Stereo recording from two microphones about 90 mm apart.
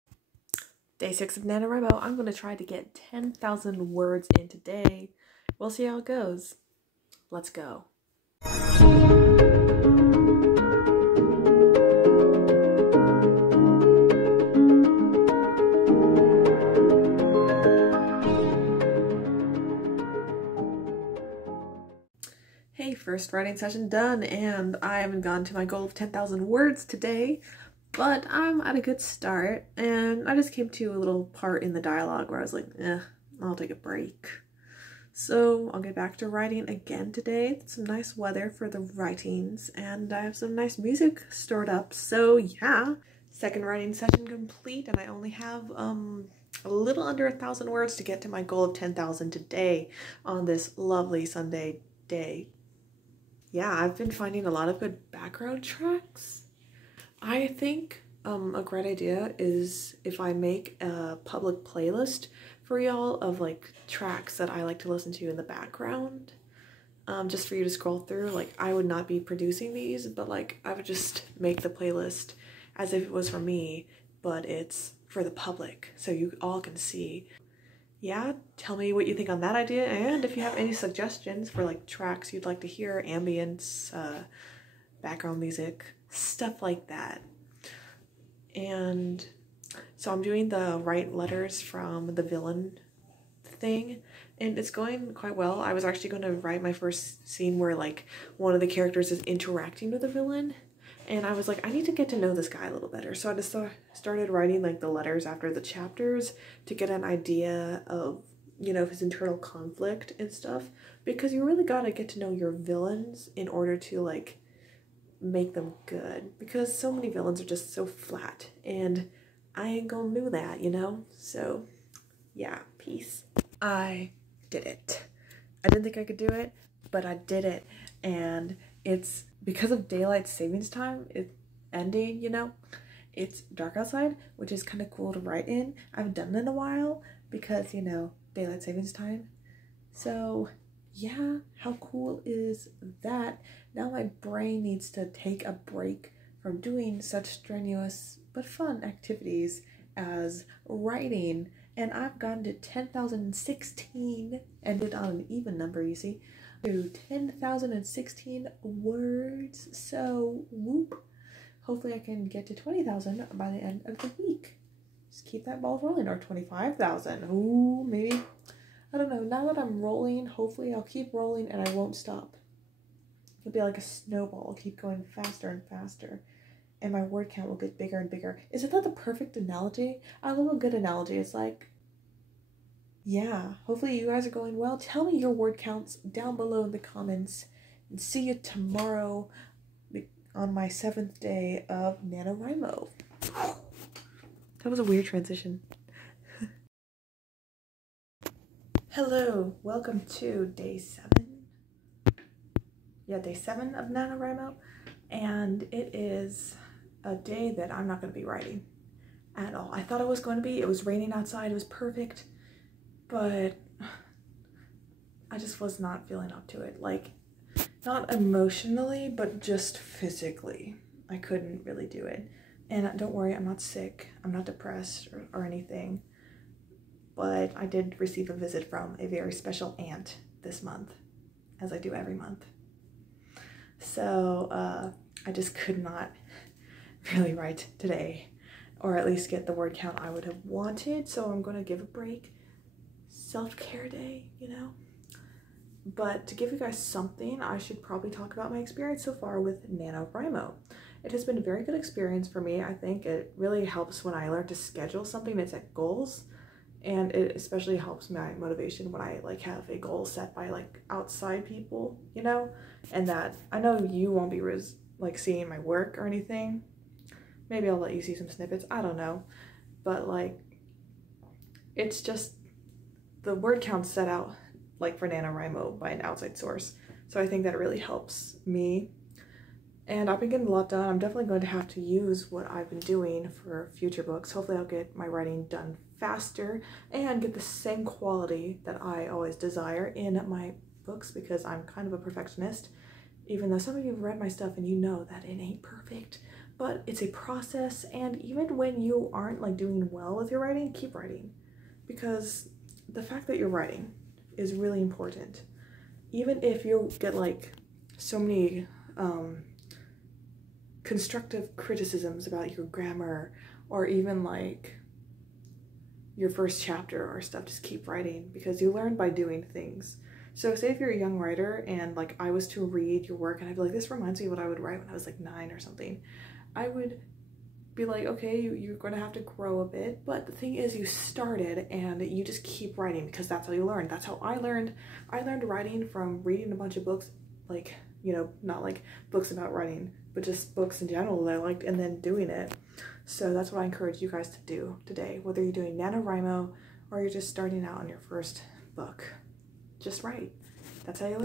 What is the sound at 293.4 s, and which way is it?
Speech, 15° right (ahead or behind).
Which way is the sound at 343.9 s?
10° right (ahead or behind).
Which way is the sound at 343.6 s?
20° right (ahead or behind).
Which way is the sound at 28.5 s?
10° right (ahead or behind).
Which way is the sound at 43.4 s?
5° right (ahead or behind).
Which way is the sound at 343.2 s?
10° right (ahead or behind).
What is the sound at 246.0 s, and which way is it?
Speech, 10° right (ahead or behind).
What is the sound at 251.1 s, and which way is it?
Speech, 5° right (ahead or behind).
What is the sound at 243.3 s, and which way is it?
Speech, 20° right (ahead or behind).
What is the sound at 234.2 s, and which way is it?
A woman's voice, 5° right (ahead or behind).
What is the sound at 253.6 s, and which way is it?
Speech, 5° right (ahead or behind).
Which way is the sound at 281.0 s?
20° right (ahead or behind).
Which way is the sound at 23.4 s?
15° right (ahead or behind).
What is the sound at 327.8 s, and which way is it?
Speech, 20° right (ahead or behind).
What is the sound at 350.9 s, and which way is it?
Speech, 5° right (ahead or behind).